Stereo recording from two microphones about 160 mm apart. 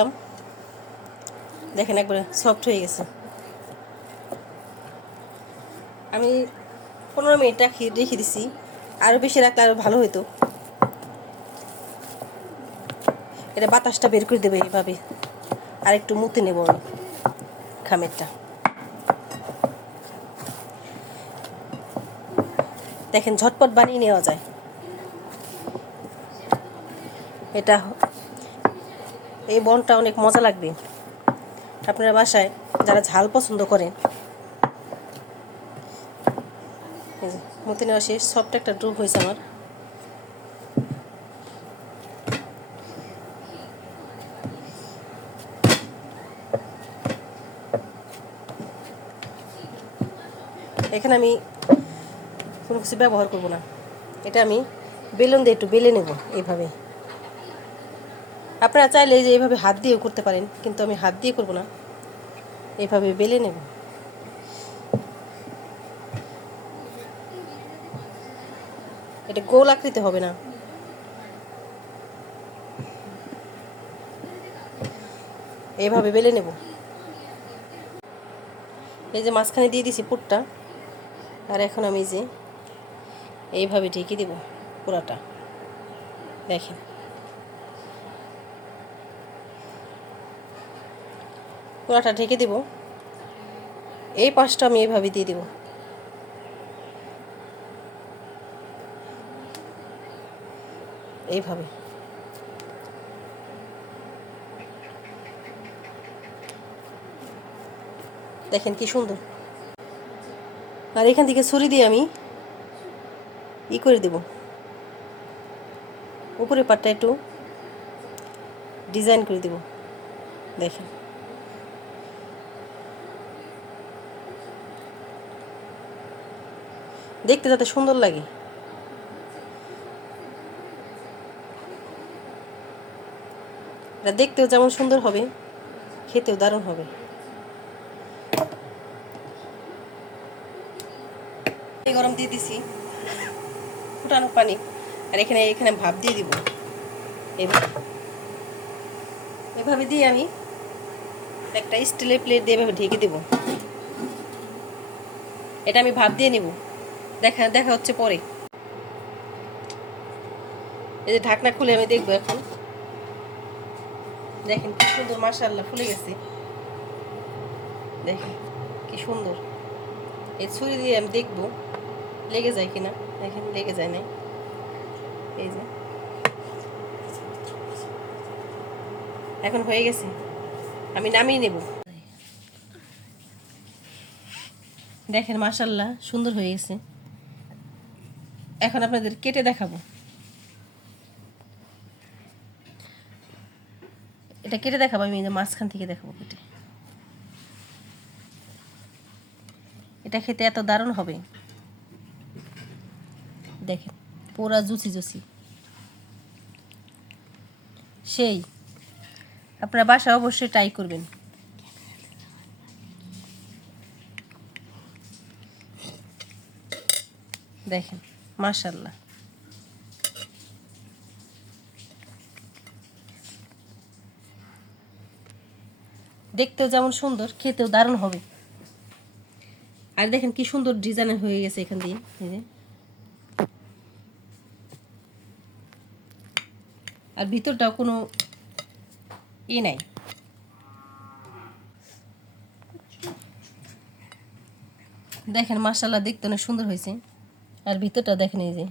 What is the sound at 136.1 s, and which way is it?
A woman's voice, 45° left (ahead or behind).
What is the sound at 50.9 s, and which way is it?
A woman's voice, 40° left (ahead or behind).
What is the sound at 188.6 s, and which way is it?
A woman's voice, 45° right (ahead or behind).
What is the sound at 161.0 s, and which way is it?
A woman's voice, 55° right (ahead or behind).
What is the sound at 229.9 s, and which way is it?
A woman's voice, 40° right (ahead or behind).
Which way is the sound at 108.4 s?
25° left (ahead or behind).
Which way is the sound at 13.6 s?
35° left (ahead or behind).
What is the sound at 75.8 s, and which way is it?
A woman's voice, 20° left (ahead or behind).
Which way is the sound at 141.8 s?
55° left (ahead or behind).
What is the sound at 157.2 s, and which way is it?
A woman's voice, 55° left (ahead or behind).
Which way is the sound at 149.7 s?
80° left.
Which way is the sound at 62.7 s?
25° left (ahead or behind).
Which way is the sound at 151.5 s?
65° left (ahead or behind).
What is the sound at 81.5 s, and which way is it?
A woman's voice, 25° left (ahead or behind).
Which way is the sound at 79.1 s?
30° left (ahead or behind).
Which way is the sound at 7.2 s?
30° left (ahead or behind).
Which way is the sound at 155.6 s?
35° left (ahead or behind).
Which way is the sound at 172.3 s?
55° right (ahead or behind).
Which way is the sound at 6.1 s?
60° left (ahead or behind).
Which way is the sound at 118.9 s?
40° left (ahead or behind).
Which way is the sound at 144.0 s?
60° left (ahead or behind).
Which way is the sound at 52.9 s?
45° left (ahead or behind).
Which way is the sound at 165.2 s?
85° right.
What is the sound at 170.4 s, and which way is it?
A woman's voice, 65° right (ahead or behind).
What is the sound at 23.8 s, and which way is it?
Speech, 40° left (ahead or behind).